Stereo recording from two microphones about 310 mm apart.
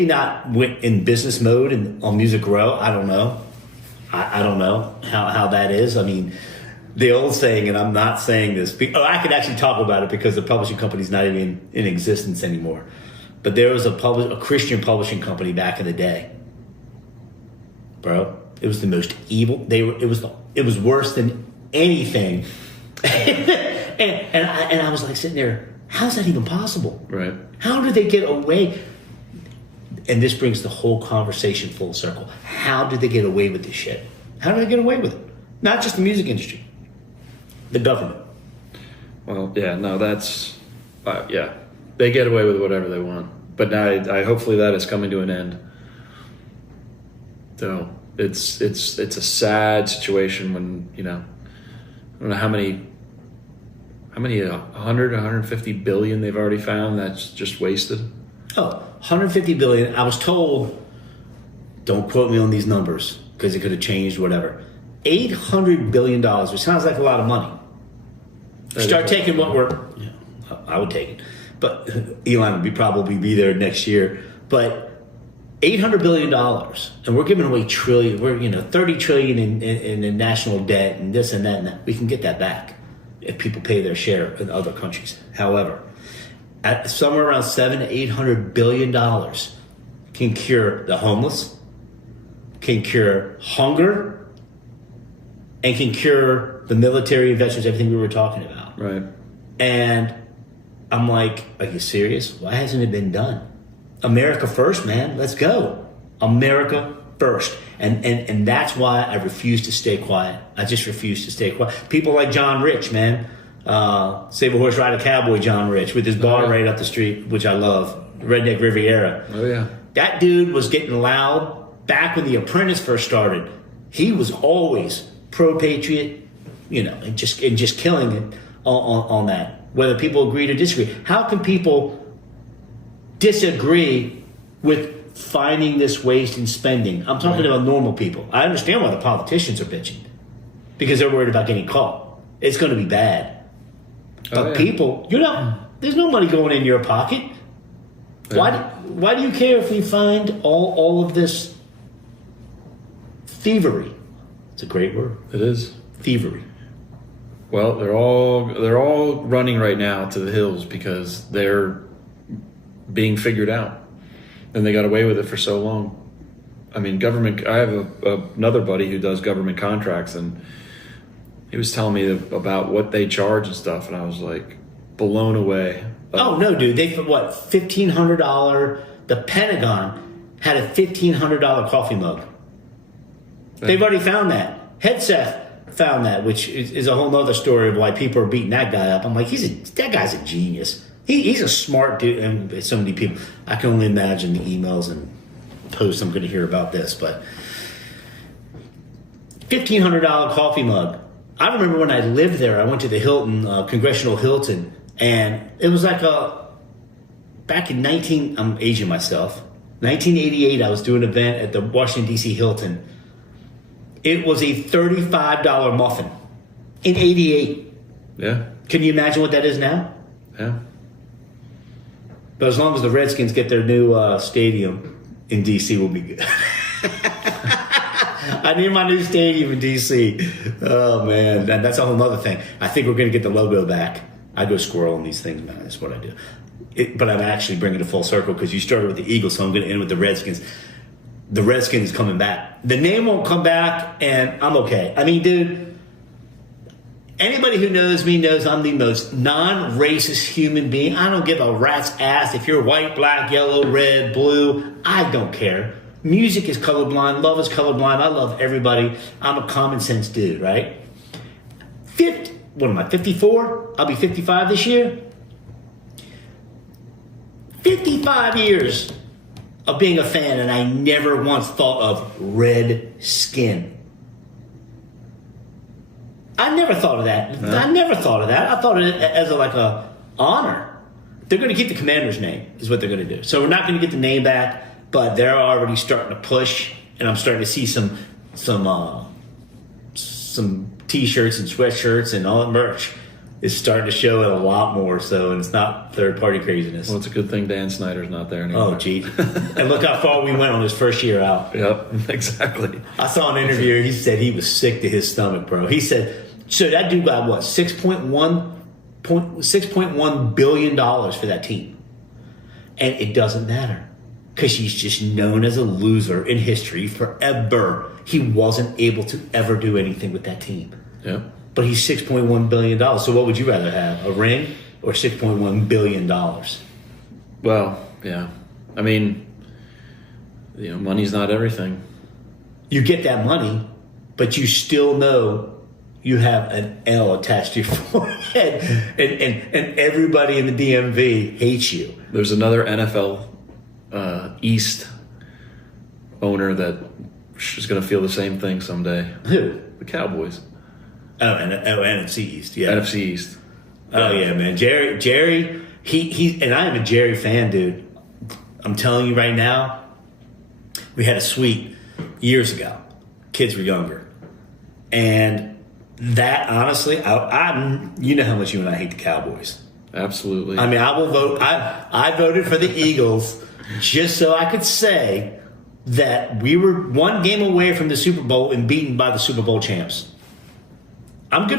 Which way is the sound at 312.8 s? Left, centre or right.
Left.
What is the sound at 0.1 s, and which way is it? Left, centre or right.
Speech, left.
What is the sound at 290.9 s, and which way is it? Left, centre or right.
Speech, left.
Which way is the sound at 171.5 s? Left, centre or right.
Centre.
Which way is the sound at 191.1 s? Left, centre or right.
Left.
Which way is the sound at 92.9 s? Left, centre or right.
Left.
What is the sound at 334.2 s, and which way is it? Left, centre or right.
Speech, left.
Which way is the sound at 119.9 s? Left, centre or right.
Left.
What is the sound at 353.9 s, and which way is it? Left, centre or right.
Speech, left.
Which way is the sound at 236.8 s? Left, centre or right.
Left.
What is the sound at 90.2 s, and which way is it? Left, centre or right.
Speech, left.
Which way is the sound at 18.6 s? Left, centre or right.
Left.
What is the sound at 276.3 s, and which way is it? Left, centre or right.
Speech, left.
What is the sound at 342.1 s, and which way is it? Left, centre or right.
Speech, centre.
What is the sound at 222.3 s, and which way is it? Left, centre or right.
Speech, left.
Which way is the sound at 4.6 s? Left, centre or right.
Left.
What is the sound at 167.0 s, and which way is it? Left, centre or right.
A man's voice, centre.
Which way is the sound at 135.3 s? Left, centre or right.
Left.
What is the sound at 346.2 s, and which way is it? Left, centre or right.
Speech, centre.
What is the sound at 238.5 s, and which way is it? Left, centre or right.
Speech, left.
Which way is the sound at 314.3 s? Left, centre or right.
Left.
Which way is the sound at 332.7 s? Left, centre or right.
Left.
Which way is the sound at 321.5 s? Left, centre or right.
Left.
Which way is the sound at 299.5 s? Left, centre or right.
Left.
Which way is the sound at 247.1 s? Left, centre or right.
Left.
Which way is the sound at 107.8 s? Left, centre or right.
Left.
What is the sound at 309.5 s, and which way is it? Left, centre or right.
Speech, left.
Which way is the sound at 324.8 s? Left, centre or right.
Left.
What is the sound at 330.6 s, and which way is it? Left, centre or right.
Speech, centre.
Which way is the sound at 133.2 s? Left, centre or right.
Left.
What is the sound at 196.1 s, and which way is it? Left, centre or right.
Speech, left.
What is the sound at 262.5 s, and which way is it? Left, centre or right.
Speech, left.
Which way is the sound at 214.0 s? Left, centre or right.
Left.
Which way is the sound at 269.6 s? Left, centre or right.
Left.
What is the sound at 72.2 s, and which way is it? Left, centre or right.
Speech, left.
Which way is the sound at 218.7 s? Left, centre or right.
Left.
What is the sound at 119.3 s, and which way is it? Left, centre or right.
A man's voice, centre.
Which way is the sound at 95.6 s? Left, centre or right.
Left.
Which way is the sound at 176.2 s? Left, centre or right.
Left.